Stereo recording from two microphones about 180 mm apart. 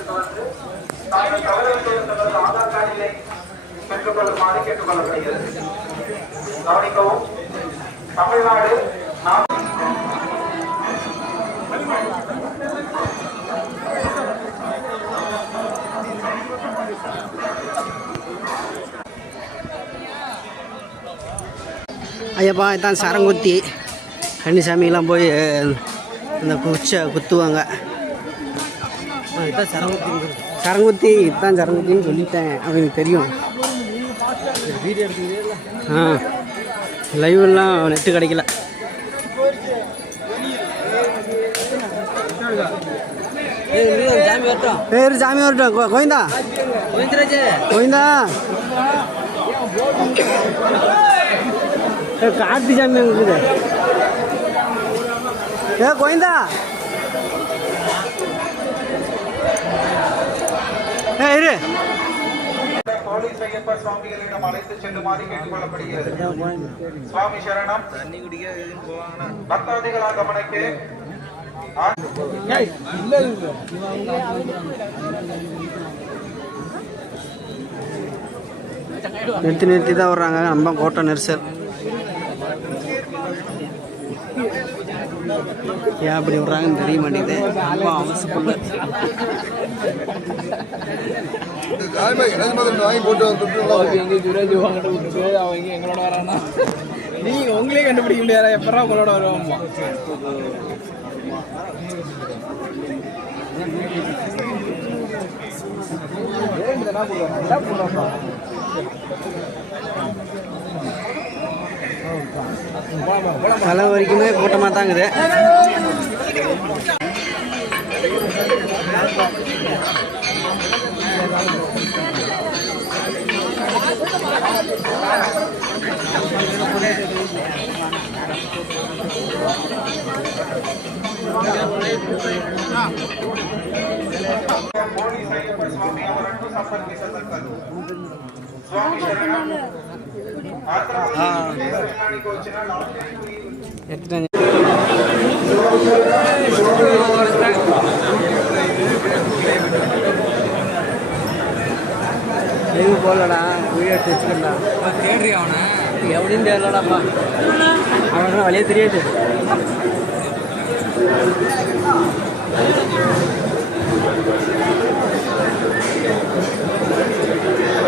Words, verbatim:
ஆதார் கார்டிலே பெற்றுக் கொள்ளுமாறு கேட்டுக் கொள்ளப்படுகிறது. கவனிக்கவும். தமிழ்நாடு ஐயப்பா இதான் சரங்குத்தி கன்னிசாமிலாம் போய் இந்த குச்சை குத்துவாங்க. இதுதான் சரங்குத்தி சரங்குத்தி இதுதான் சரங்குத்தின்னு சொல்லிட்டேன், அவங்களுக்கு தெரியும். வீடியோ எடுத்துக்கிட்டே ஆ லைவெல்லாம் நெட்டு கிடைக்கல. பேர் சாமி வரட்டும். கோவிந்தா கோவிந்தா கார்த்தி சாமி இருக்குது. ஏ கோவிந்தா ஏ இரு போலீஸ் ஐயப்ப சுவாமிகளிடம் அழைத்து செல்லுமாறு கேட்டுக் கொள்ளப்படுகிறது. சுவாமி சரணம். பக்தாதிகள் ஆகமனைக்கு நிறுத்தி நிறுத்தி தான் வர்றாங்க. நம்ம கோட்டை நெரிசல் ஏன் அப்படி விட்றாங்கன்னு தெரிய மாட்டேங்குது. ரொம்ப அவசியம் அவங்க எங்களோட வரானா நீங்க உங்களே கண்டுபிடிக்க முடியாதா? எப்படா உங்களோட வருவாங்க? தலை வரைக்குமே கூட்டமாக தாங்குது. போலீஸ் ஐயப்ப ಸ್ವಾಮಿ ಅವರನ್ನು ಸಂಪರ್ಕಿಸತಕ್ಕದ್ದು. ಸ್ವಾಮಿ ಶರಣ போலடா வீடியோ எடுத்து தேடுறியா? அவனை எப்படின்னு தெரியலடாப்பா, அவனுக்கு வழியே தெரியாது.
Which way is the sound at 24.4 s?
5° right (ahead or behind).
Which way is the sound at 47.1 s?
55° left (ahead or behind).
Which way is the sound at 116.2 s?
50° left (ahead or behind).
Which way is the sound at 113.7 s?
Centre (ahead or behind).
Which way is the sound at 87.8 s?
5° right (ahead or behind).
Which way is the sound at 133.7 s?
10° right (ahead or behind).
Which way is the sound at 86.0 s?
15° right (ahead or behind).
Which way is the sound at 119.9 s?
30° left (ahead or behind).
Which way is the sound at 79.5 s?
5° left (ahead or behind).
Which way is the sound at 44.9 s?
15° right (ahead or behind).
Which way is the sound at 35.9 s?
Centre (ahead or behind).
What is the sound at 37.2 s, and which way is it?
Speech, centre (ahead or behind).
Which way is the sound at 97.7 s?
80° left.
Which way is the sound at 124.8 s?
15° left (ahead or behind).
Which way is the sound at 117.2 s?
Centre (ahead or behind).